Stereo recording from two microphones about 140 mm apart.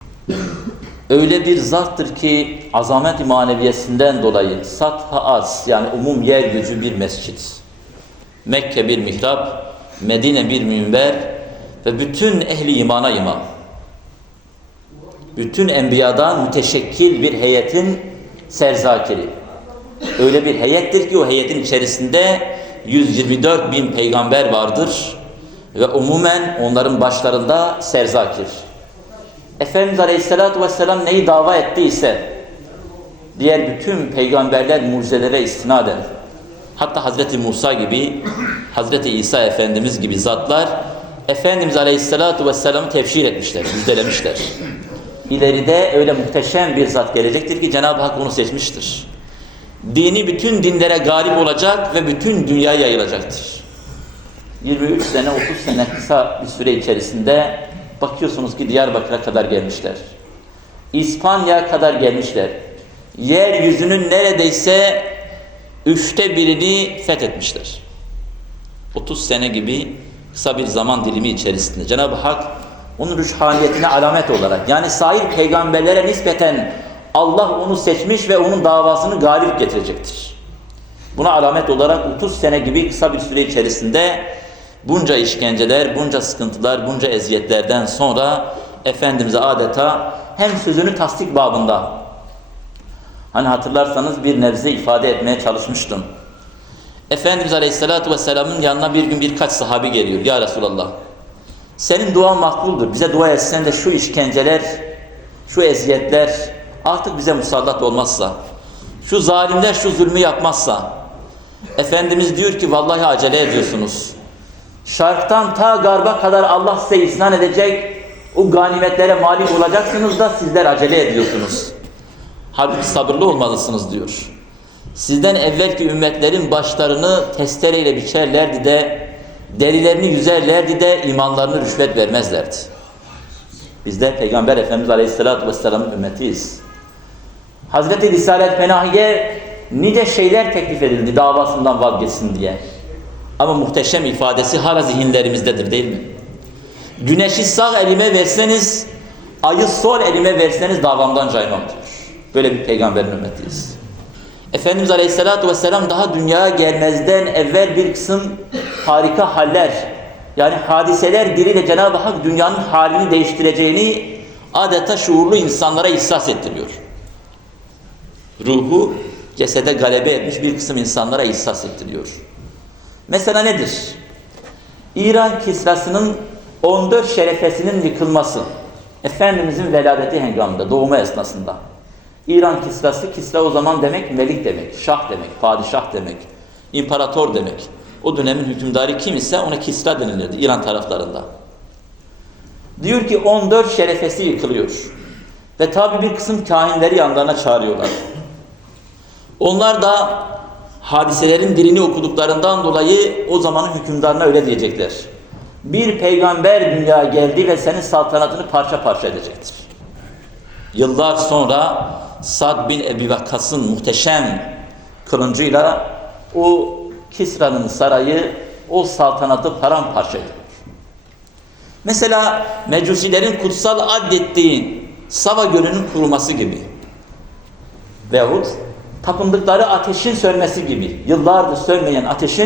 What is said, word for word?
öyle bir zattır ki azamet-i maneviyesinden dolayı sath-ı arz, yani umum yeryüzü bir mescid, Mekke bir mihrap, Medine bir minber ve bütün ehli imana imam, bütün enbiyadan müteşekkil bir heyetin serzakiri. Öyle bir heyettir ki o heyetin içerisinde yüz yirmi dört bin peygamber vardır ve umumen onların başlarında serzakir. Efendimiz Aleyhisselatü Vesselam neyi dava ettiyse diğer bütün peygamberler mucizelere istinaden, hatta Hazreti Musa gibi, Hazreti İsa Efendimiz gibi zatlar Efendimiz Aleyhisselatü Vesselam'ı tefşir etmişler, müjdelemişler. İleride öyle muhteşem bir zat gelecektir ki Cenab-ı Hak onu seçmiştir. Dini bütün dinlere galip olacak ve bütün dünyaya yayılacaktır. yirmi üç sene, otuz sene kısa bir süre içerisinde bakıyorsunuz ki Diyarbakır'a kadar gelmişler. İspanya'ya kadar gelmişler. Yeryüzünün neredeyse üçte birini fethetmişler. otuz sene gibi kısa bir zaman dilimi içerisinde Cenab-ı Hak onun ruhaniyetine alamet olarak, yani sair peygamberlere nispeten Allah onu seçmiş ve onun davasını galip getirecektir. Buna alamet olarak otuz sene gibi kısa bir süre içerisinde bunca işkenceler, bunca sıkıntılar, bunca eziyetlerden sonra Efendimiz'e adeta hem sözünü tasdik babında, hani hatırlarsanız bir nebze ifade etmeye çalışmıştım. Efendimiz Aleyhisselatü Vesselam'ın yanına bir gün birkaç sahabi geliyor. Ya Resulallah, senin duan makbuldur. Bize dua etsen de şu işkenceler, şu eziyetler artık bize musallat olmazsa, şu zalimler şu zulmü yapmazsa. Efendimiz diyor ki vallahi acele ediyorsunuz. Şarktan ta garba kadar Allah size ihsan edecek, o ganimetlere malik olacaksınız da sizler acele ediyorsunuz. Halbuki sabırlı olmalısınız diyor. Sizden evvelki ümmetlerin başlarını testereyle biçerlerdi de, derilerini yüzerlerdi de imanlarını rüşvet vermezlerdi. Biz de Peygamber Efendimiz Aleyhisselatü Vesselam'ın ümmetiyiz. Hazreti Risalet Fenahi'ye nice şeyler teklif edildi davasından vazgeçsin diye. Ama muhteşem ifadesi hala zihinlerimizdedir, değil mi? Güneşi sağ elime verseniz, ayı sol elime verseniz davamdan caymam diyor. Böyle bir peygamberin ümmetiyiz. Efendimiz Aleyhisselatü Vesselam daha dünyaya gelmezden evvel bir kısım harika haller, yani hadiseler diliyle Cenab-ı Hak dünyanın halini değiştireceğini adeta şuurlu insanlara ihsas ettiriyor. Ruhu cesede galebe etmiş bir kısım insanlara ihsas ettiriyor. Mesela nedir? İran Kisrası'nın on dört şerefesinin yıkılması. Efendimizin veladeti hengamında, doğumu esnasında. İran Kisrası, Kisra o zaman demek melik demek, şah demek, padişah demek, imparator demek. O dönemin hükümdarı kim ise ona Kisra denilirdi İran taraflarında. Diyor ki on dört şerefesi yıkılıyor. Ve tabi bir kısım kahinleri yanlarına çağırıyorlar. Onlar da hadiselerin dilini okuduklarından dolayı o zamanın hükümdarına öyle diyecekler. Bir peygamber dünyaya geldi ve senin saltanatını parça parça edecektir. Yıllar sonra Sad bin Ebi Vakkas'ın muhteşem kılıncıyla o Kisra'nın sarayı, o saltanatı paramparça ediyor. Mesela Mecusilerin kutsal addettiği Sava Gölü'nün kuruması gibi veyahut tapındıkları ateşin sönmesi gibi, yıllardır sönmeyen ateşin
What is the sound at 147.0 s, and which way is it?
A man's voice, 30° right (ahead or behind).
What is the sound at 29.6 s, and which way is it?
A man's voice, 25° right (ahead or behind).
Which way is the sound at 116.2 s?
25° right (ahead or behind).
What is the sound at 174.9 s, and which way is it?
A man's voice, 25° right (ahead or behind).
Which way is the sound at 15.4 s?
30° right (ahead or behind).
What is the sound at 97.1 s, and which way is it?
A man's voice, 30° right (ahead or behind).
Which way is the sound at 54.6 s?
25° right (ahead or behind).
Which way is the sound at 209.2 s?
25° right (ahead or behind).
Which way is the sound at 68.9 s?
35° right (ahead or behind).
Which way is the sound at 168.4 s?
40° right (ahead or behind).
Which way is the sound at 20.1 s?
25° right (ahead or behind).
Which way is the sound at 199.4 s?
30° right (ahead or behind).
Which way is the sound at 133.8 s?
25° right (ahead or behind).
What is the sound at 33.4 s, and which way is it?
A man's voice, 25° right (ahead or behind).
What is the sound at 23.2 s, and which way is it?
A man's voice, 30° right (ahead or behind).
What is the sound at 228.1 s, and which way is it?
A man's voice, 25° right (ahead or behind).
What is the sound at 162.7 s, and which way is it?
A man's voice, 25° right (ahead or behind).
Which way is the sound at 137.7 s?
25° right (ahead or behind).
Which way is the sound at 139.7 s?
20° right (ahead or behind).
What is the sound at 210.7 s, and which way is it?
A man's voice, 30° right (ahead or behind).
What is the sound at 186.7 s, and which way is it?
A man's voice, 30° right (ahead or behind).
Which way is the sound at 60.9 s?
25° right (ahead or behind).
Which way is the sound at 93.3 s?
25° right (ahead or behind).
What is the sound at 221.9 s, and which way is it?
A man's voice, 25° right (ahead or behind).